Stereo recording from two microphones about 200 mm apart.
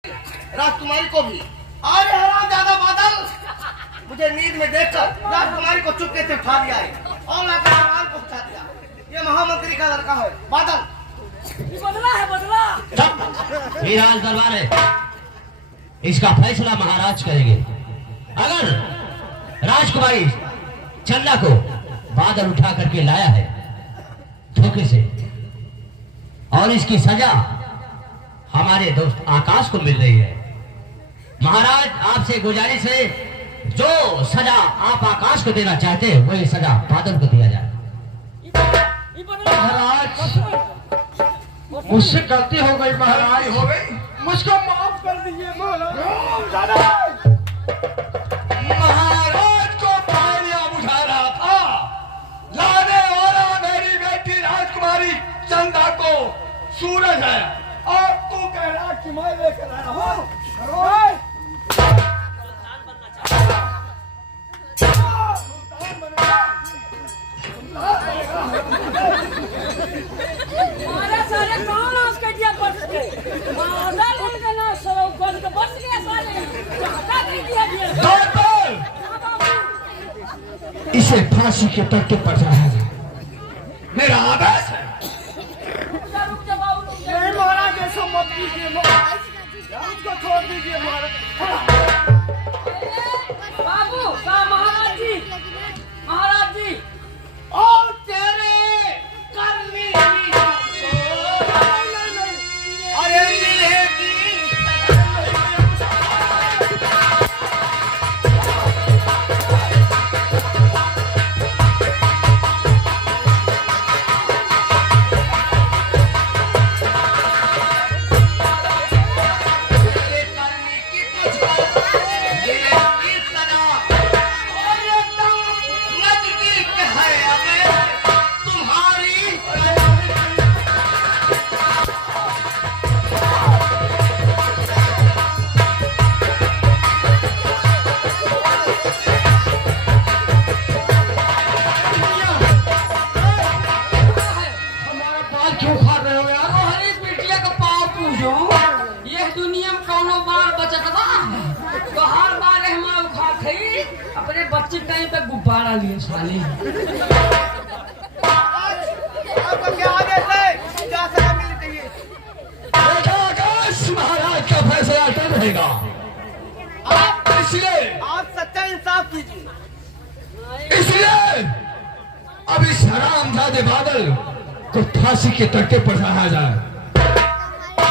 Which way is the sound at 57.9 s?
25° right (ahead or behind).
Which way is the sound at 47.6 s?
25° right (ahead or behind).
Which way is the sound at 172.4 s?
25° right (ahead or behind).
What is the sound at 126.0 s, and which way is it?
Music, 25° right (ahead or behind).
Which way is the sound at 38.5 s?
20° right (ahead or behind).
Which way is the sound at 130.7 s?
25° right (ahead or behind).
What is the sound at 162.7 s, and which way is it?
Music, 25° right (ahead or behind).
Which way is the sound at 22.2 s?
25° right (ahead or behind).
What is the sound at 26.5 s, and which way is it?
A man's voice, 25° right (ahead or behind).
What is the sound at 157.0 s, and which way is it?
A man's voice, 25° right (ahead or behind).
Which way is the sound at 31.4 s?
25° right (ahead or behind).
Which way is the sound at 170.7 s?
25° right (ahead or behind).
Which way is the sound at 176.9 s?
20° right (ahead or behind).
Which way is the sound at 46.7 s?
25° right (ahead or behind).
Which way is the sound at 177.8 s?
20° right (ahead or behind).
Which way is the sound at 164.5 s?
25° right (ahead or behind).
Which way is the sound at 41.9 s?
25° right (ahead or behind).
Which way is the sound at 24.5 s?
25° right (ahead or behind).